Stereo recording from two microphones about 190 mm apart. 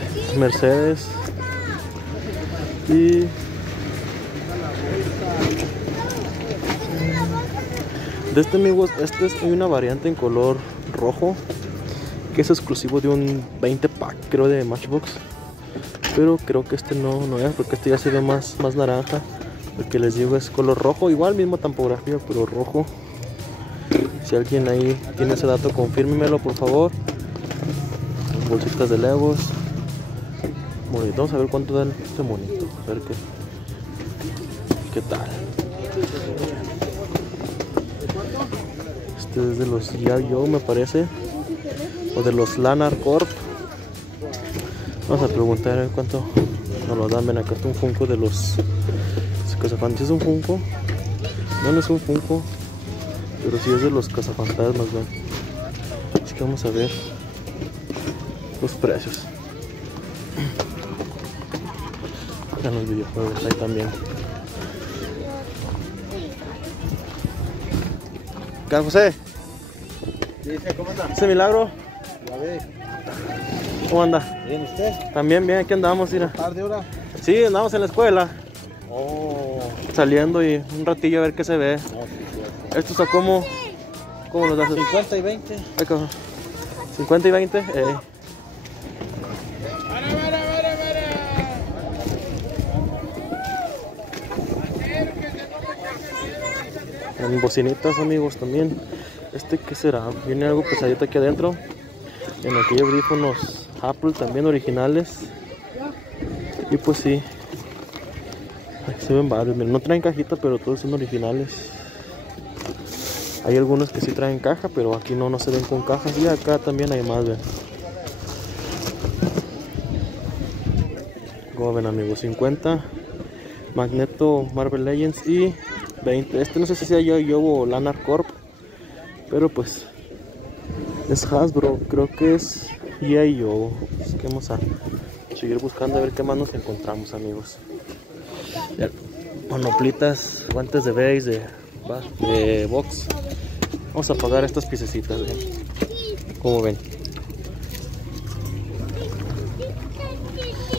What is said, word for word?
Mercedes y de este, amigos, este es una variante en color rojo que es exclusivo de un veinte pack, creo, de Matchbox, pero creo que este no, no es, porque este ya se ve más, más naranja. El que les digo es color rojo, igual misma tampografía, pero rojo. Si alguien ahí tiene ese dato, confírmemelo, por favor. Bolsitas de Legos. Bonito, vamos a ver cuánto dan este monito. A ver qué, qué tal. Este es de los G I Joe, me parece. O de los Lanard Corp. Vamos a preguntar a ver cuánto nos lo dan. Ven, acá está un Funko de los Cazafantasmas. ¿Es un Funko? No, no es un Funko, pero sí es de los Cazafantasmas, ¿ven? Así que vamos a ver los precios. En los videojuegos ahí también. ¿Qué, José? ¿Qué dice? ¿Cómo anda? ¿Ese milagro? Ya ve. ¿Cómo anda? Bien, ¿usted? También bien, aquí andamos, mira. ¿Tarde ahora? Sí, andamos en la escuela. Oh. Saliendo y un ratillo a ver qué se ve. Oh, sí, sí. ¿Estos a cómo? ¿Cómo los das? cincuenta y veinte. cincuenta y veinte. Eh. En bocinitas, amigos, también. Este, ¿qué será? Viene algo pesadito aquí adentro. En aquí hay audífonos Apple también originales. Y pues sí, aquí se ven varios. Miren, no traen cajita, pero todos son originales. Hay algunos que sí traen caja, pero aquí no, no se ven con cajas. Y acá también hay más, ven. Como ven, amigos, cincuenta Magneto Marvel Legends y veinte. Este no sé si sea yo, yo o Lanard Corp, pero pues es Hasbro, creo que es G I Joe. Así que vamos a seguir buscando a ver qué más nos encontramos, amigos. Monoplitas, guantes de base, de, de box. Vamos a pagar estas piececitas, ¿ven? Como ven.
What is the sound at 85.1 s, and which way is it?
Speech, 30° left (ahead or behind).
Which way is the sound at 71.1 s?
10° left (ahead or behind).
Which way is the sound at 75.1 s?
5° left (ahead or behind).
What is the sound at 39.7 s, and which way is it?
Speech, 5° left (ahead or behind).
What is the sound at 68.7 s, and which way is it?
Speech, centre (ahead or behind).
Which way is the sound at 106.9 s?
5° left (ahead or behind).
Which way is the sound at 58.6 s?
15° left (ahead or behind).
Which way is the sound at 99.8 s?
10° left (ahead or behind).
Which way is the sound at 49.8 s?
5° left (ahead or behind).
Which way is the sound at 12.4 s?
Centre (ahead or behind).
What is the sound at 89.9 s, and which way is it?
Music, 60° left (ahead or behind).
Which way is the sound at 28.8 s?
10° right (ahead or behind).